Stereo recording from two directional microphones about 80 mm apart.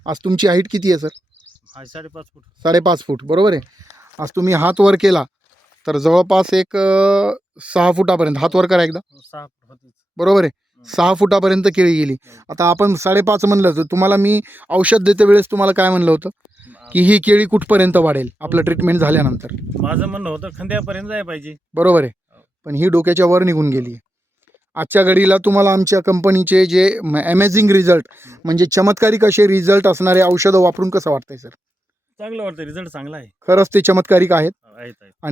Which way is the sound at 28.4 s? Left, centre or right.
Right.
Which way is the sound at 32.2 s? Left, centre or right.
Centre.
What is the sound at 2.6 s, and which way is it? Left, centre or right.
Speech, right.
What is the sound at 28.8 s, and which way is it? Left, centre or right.
Speech, right.